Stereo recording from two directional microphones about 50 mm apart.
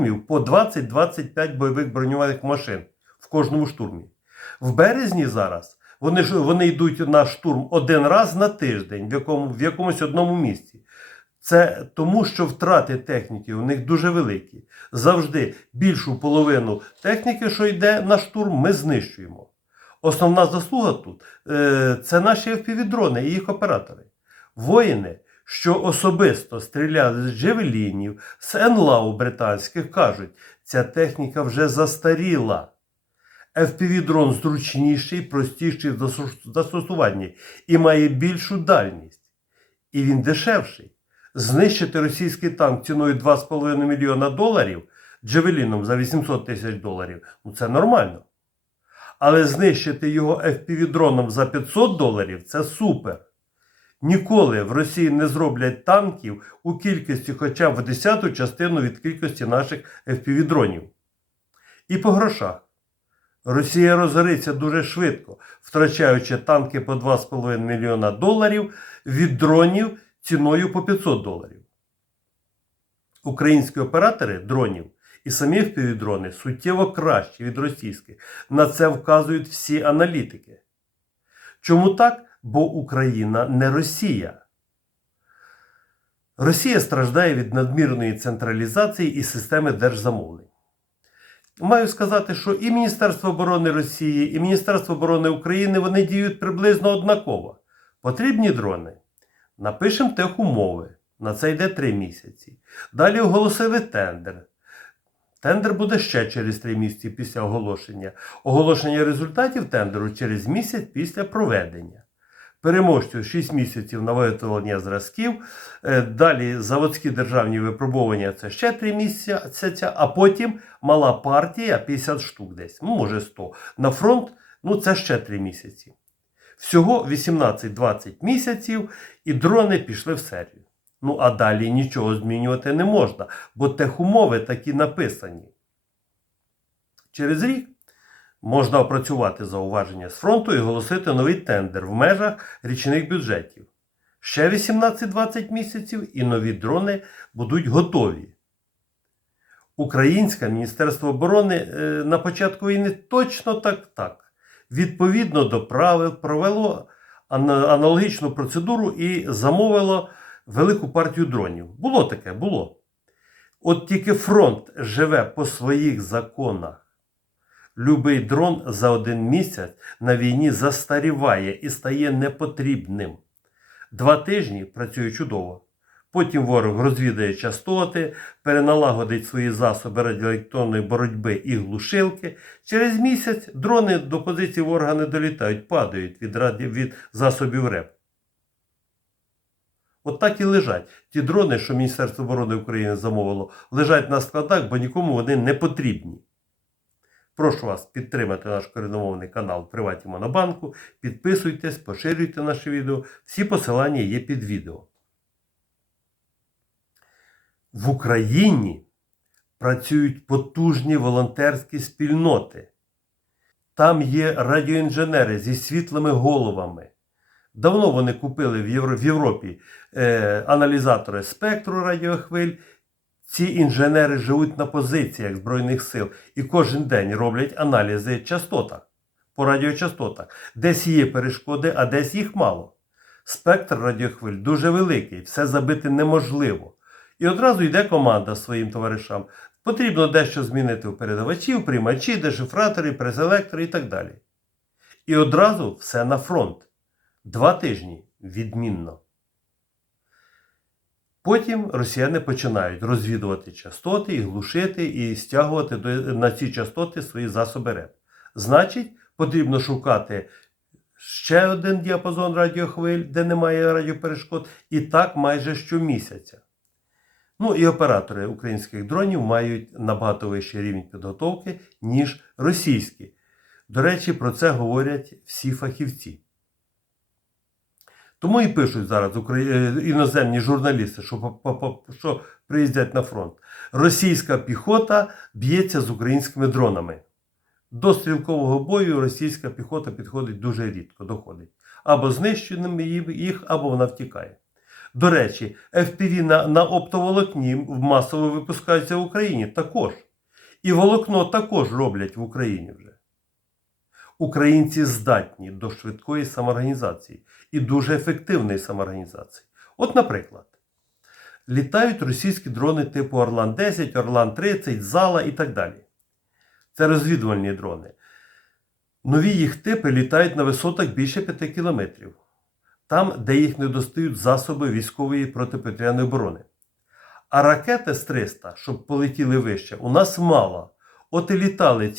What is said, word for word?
по двадцять - двадцять п'ять бойових броньованих машин в кожному штурмі. В березні зараз вони, вони йдуть на штурм один раз на тиждень в, якому, в якомусь одному місці. Це тому, що втрати техніки у них дуже великі. Завжди більшу половину техніки, що йде на штурм, ми знищуємо. Основна заслуга тут е, – це наші еф пі ві-дрони і їх оператори. Воїни, що особисто стріляли з джевелінів, з енлау британських, кажуть, ця техніка вже застаріла. еф пі ві-дрон зручніший, простіший в застосуванні і має більшу дальність. І він дешевший. Знищити російський танк ціною два з половиною мільйона доларів джевеліном за вісімсот тисяч доларів, ну це нормально. Але знищити його еф пі ві-дроном за п'ятсот доларів – це супер. Ніколи в Росії не зроблять танків у кількості хоча б в десяту частину від кількості наших еф пі ві-дронів. І по грошах. Росія розориться дуже швидко, втрачаючи танки по два з половиною мільйона доларів від дронів ціною по п'ятсот доларів. Українські оператори дронів і самі еф пі ві-дрони суттєво кращі від російських. На це вказують всі аналітики. Чому так? Бо Україна не Росія. Росія страждає від надмірної централізації і системи держзамовлень. Маю сказати, що і Міністерство оборони Росії, і Міністерство оборони України, вони діють приблизно однаково. Потрібні дрони? Напишемо техумови. На це йде три місяці. Далі оголосили тендер. Тендер буде ще через три місяці після оголошення. Оголошення результатів тендеру через місяць після проведення. Переможцю шість місяців на виготовлення зразків. Далі заводські державні випробування – це ще три місяці, а потім мала партія, п'ятдесят штук десь, ну може сто. На фронт, ну це ще три місяці. Всього вісімнадцять - двадцять місяців і дрони пішли в серію. Ну а далі нічого змінювати не можна, бо техумови такі написані. Через рік можна опрацювати зауваження з фронту і оголосити новий тендер в межах річних бюджетів. Ще вісімнадцять - двадцять місяців і нові дрони будуть готові. Українське Міністерство оборони на початку війни точно так-так. Відповідно до правил провело аналогічну процедуру і замовило велику партію дронів. Було таке, було. От тільки фронт живе по своїх законах. Любий дрон за один місяць на війні застаріває і стає непотрібним. Два тижні працює чудово. Потім ворог розвідає частоти, переналагодить свої засоби радіоелектронної боротьби і глушилки. Через місяць дрони до позиції ворога не долітають, падають від, раді... від засобів РЕП. От так і лежать. Ті дрони, що Міністерство оборони України замовило, лежать на складах, бо нікому вони не потрібні. Прошу вас підтримати наш корінномовний канал в Приваті Монобанку, підписуйтесь, поширюйте наше відео. Всі посилання є під відео. В Україні працюють потужні волонтерські спільноти. Там є радіоінженери зі світлими головами. Давно вони купили в, Євро, в Європі е, аналізатори спектру радіохвиль. Ці інженери живуть на позиціях Збройних сил і кожен день роблять аналізи частотах, по радіочастотах. Десь є перешкоди, а десь їх мало. Спектр радіохвиль дуже великий, все забити неможливо. І одразу йде команда своїм товаришам. Потрібно дещо змінити у передавачі, у приймачі, дешифратори, преселектори і так далі. І одразу все на фронт. Два тижні відмінно. Потім росіяни починають розвідувати частоти, і глушити, і стягувати на ці частоти свої засоби РЕП. Значить, потрібно шукати ще один діапазон радіохвиль, де немає радіоперешкод, і так майже щомісяця. Ну і оператори українських дронів мають набагато вищий рівень підготовки, ніж російські. До речі, про це говорять всі фахівці. Тому і пишуть зараз іноземні журналісти, що, що приїздять на фронт. Російська піхота б'ється з українськими дронами. До стрілкового бою російська піхота підходить дуже рідко, доходить. Або знищуємо їх, або вона втікає. До речі, еф пі ві на, на оптоволокні масово випускаються в Україні також. І волокно також роблять в Україні вже. Українці здатні до швидкої самоорганізації і дуже ефективної самоорганізації. От, наприклад, літають російські дрони типу Орлан десять, Орлан тридцять, Зала і так далі. Це розвідувальні дрони. Нові їх типи літають на висотах більше п'яти кілометрів. Там, де їх не достають засоби військової протиповітряної оборони. А ракети С триста, щоб полетіли вище, у нас мало. От і літали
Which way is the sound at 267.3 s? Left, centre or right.
Left.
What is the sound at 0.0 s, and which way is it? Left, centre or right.
Speech, left.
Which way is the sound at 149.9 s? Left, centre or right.
Left.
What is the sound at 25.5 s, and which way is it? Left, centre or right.
Speech, left.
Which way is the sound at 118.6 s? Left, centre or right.
Left.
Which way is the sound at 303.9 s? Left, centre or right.
Left.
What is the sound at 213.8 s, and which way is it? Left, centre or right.
Speech, left.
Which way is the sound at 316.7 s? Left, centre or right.
Left.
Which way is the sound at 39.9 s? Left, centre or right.
Left.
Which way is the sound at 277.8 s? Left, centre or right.
Left.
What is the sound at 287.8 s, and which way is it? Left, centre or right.
Speech, left.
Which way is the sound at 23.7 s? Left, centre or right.
Left.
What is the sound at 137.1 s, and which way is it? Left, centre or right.
Speech, left.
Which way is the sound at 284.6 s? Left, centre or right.
Left.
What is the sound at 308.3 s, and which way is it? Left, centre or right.
Speech, left.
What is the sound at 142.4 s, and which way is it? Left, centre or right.
Speech, left.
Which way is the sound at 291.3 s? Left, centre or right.
Centre.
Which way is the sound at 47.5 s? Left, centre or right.
Left.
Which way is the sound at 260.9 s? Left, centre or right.
Left.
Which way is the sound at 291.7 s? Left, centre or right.
Left.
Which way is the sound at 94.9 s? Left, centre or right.
Left.